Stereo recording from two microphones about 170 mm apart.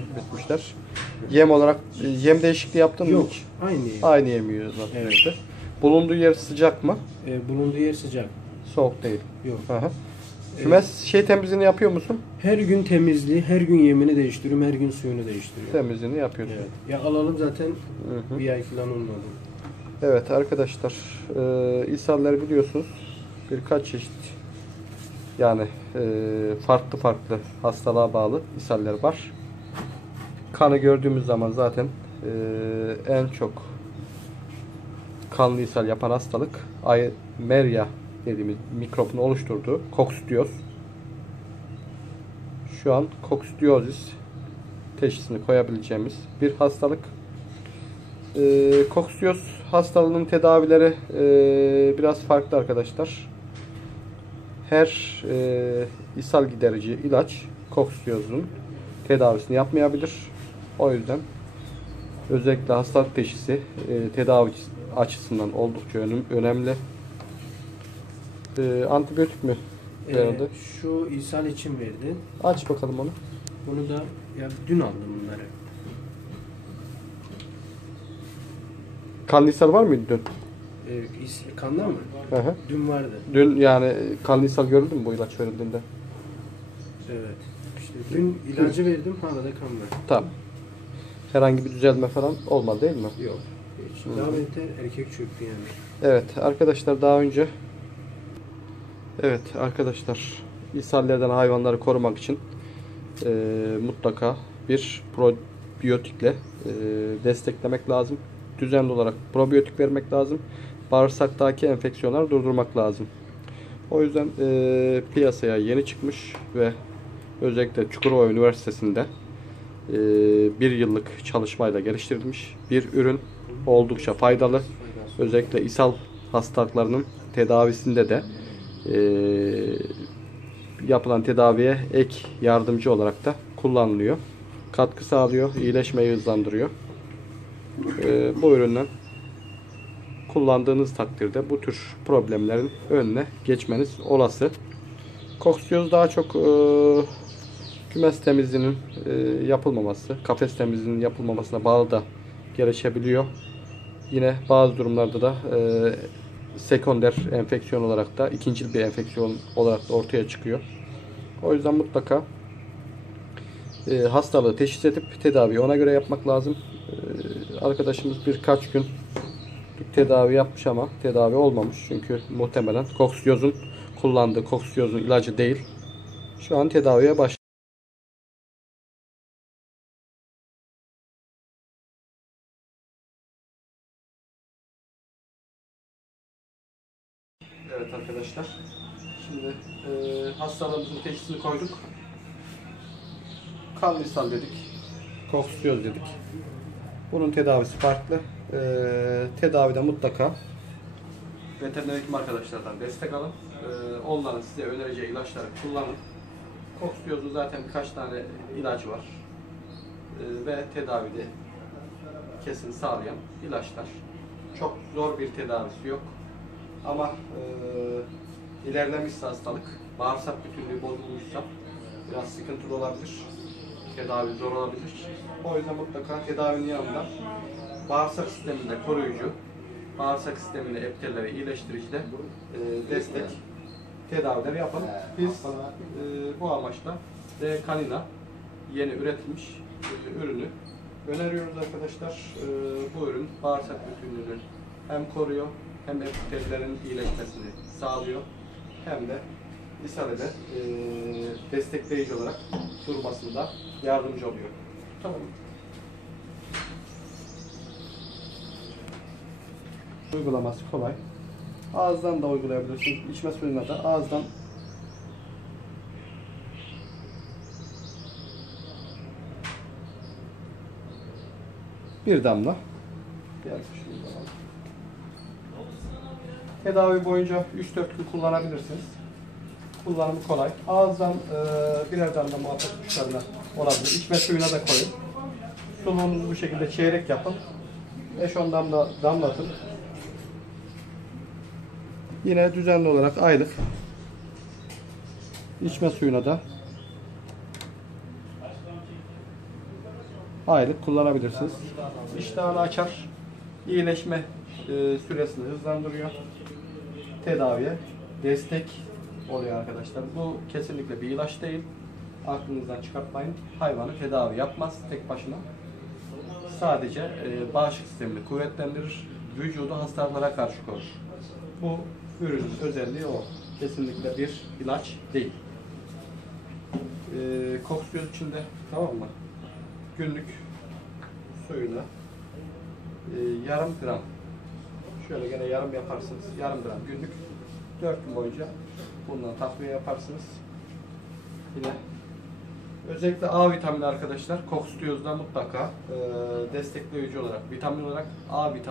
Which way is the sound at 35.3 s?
10° right (ahead or behind).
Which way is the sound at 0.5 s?
5° right (ahead or behind).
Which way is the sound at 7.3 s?
45° left (ahead or behind).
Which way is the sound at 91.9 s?
15° left (ahead or behind).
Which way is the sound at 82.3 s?
20° left (ahead or behind).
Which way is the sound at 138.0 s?
Centre (ahead or behind).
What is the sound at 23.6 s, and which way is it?
A man's voice, 10° right (ahead or behind).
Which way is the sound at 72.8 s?
30° left (ahead or behind).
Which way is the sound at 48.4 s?
5° right (ahead or behind).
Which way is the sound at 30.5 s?
10° right (ahead or behind).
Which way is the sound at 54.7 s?
10° right (ahead or behind).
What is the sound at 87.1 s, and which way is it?
Speech, 90° left.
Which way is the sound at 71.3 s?
60° left (ahead or behind).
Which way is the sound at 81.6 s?
65° left (ahead or behind).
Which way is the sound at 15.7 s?
5° right (ahead or behind).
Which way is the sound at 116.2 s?
Centre (ahead or behind).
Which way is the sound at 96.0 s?
Centre (ahead or behind).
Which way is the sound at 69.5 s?
30° left (ahead or behind).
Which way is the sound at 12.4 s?
55° left (ahead or behind).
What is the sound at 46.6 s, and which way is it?
Speech, 10° right (ahead or behind).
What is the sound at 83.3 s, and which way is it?
A man's voice, 5° left (ahead or behind).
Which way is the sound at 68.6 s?
5° left (ahead or behind).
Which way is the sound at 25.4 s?
10° right (ahead or behind).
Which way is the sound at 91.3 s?
Centre (ahead or behind).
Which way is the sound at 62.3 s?
10° right (ahead or behind).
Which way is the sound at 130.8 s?
5° left (ahead or behind).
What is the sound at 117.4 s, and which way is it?
Speech, centre (ahead or behind).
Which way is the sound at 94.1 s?
5° right (ahead or behind).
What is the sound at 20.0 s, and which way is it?
Speech, 5° right (ahead or behind).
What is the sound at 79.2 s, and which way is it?
A man's voice, 10° left (ahead or behind).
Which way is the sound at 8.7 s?
5° right (ahead or behind).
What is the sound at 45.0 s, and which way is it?
Speech, 10° right (ahead or behind).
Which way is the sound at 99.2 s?
Centre (ahead or behind).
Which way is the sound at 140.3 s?
Centre (ahead or behind).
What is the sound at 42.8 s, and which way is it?
A man's voice, 5° right (ahead or behind).